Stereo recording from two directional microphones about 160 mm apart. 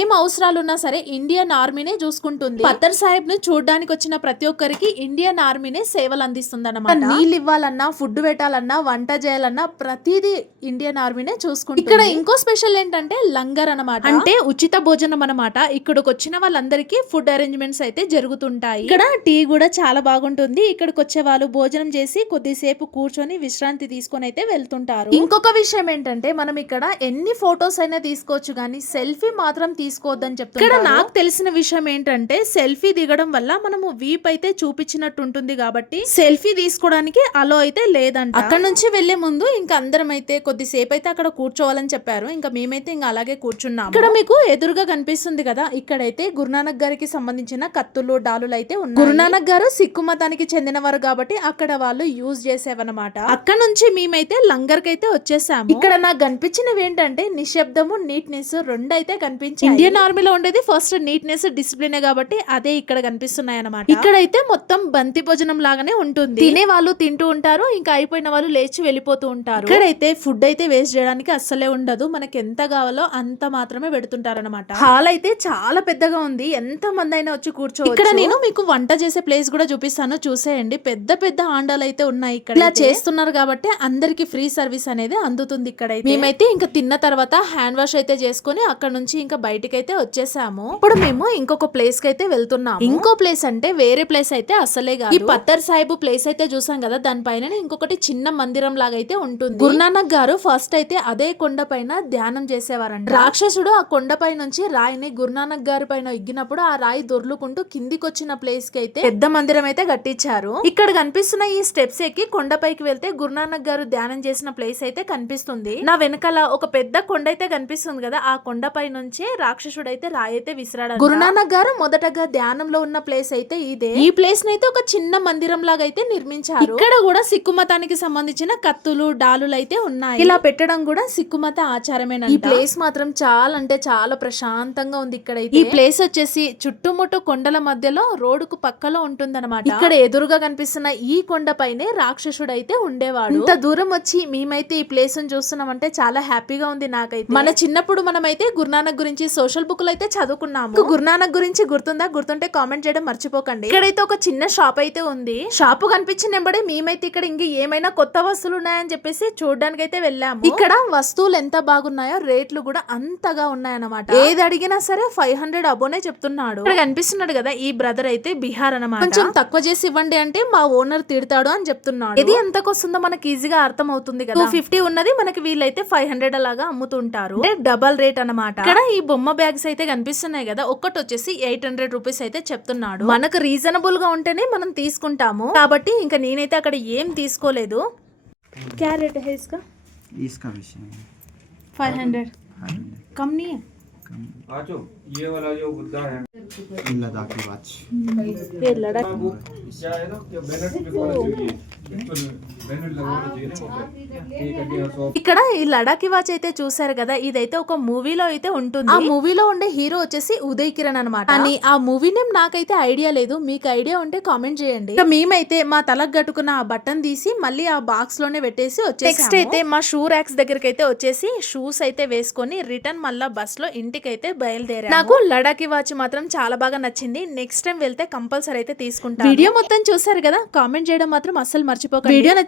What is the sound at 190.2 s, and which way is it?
Speech, 5° left (ahead or behind).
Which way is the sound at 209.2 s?
25° left (ahead or behind).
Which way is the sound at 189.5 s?
15° right (ahead or behind).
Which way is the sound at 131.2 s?
30° left (ahead or behind).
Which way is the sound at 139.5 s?
25° left (ahead or behind).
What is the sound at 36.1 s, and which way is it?
A woman's voice, 60° left (ahead or behind).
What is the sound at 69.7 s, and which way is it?
A woman's voice, 40° left (ahead or behind).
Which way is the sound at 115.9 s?
10° left (ahead or behind).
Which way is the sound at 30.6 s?
70° left (ahead or behind).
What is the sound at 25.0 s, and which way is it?
A woman's voice, 20° left (ahead or behind).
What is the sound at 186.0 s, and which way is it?
A woman's voice, 15° left (ahead or behind).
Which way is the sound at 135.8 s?
50° left (ahead or behind).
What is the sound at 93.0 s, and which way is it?
A woman's voice, 25° left (ahead or behind).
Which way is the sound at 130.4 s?
15° left (ahead or behind).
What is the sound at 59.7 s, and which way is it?
A woman's voice, 55° left (ahead or behind).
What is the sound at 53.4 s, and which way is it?
A woman's voice, 60° left (ahead or behind).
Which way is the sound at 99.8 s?
40° left (ahead or behind).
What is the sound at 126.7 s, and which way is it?
Speech, 45° left (ahead or behind).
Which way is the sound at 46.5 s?
25° left (ahead or behind).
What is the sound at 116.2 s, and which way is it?
A woman's voice, 10° left (ahead or behind).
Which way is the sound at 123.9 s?
35° left (ahead or behind).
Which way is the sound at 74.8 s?
15° left (ahead or behind).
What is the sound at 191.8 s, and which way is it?
A woman's voice, 5° left (ahead or behind).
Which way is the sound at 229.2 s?
55° left (ahead or behind).